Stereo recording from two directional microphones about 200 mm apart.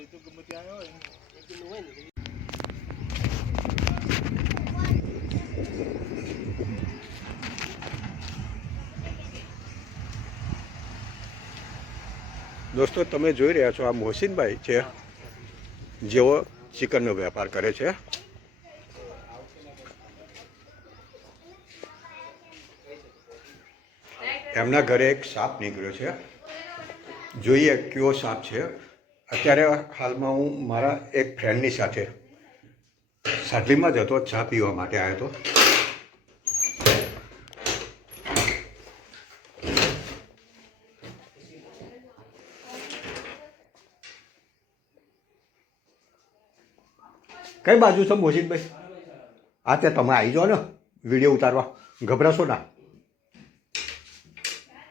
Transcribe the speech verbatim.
Ito gumati ayo eh. Kinuwen. દોસ્તો તમે જોઈ રહ્યા છો આ મોહસિનભાઈ છે જેઓ ચિકનનો વેપાર કરે છે. એમના ઘરે એક સાપ નીકળ્યો છે. જોઈએ કયો સાપ છે. અત્યારે હાલમાં હું મારા એક ફ્રેન્ડની સાથે સાટલીમાં જ હતો, ચા પીવા માટે આવ્યો હતો. કઈ બાજુ છો મોહસિનભાઈ? હા તે તમે આવી જાઓ ને વિડીયો ઉતારવા, ગભરાશો ના.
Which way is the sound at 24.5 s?
Centre (ahead or behind).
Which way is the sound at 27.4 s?
Centre (ahead or behind).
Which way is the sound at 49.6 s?
5° right (ahead or behind).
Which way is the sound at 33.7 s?
5° right (ahead or behind).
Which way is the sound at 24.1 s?
Centre (ahead or behind).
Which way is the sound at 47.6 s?
10° right (ahead or behind).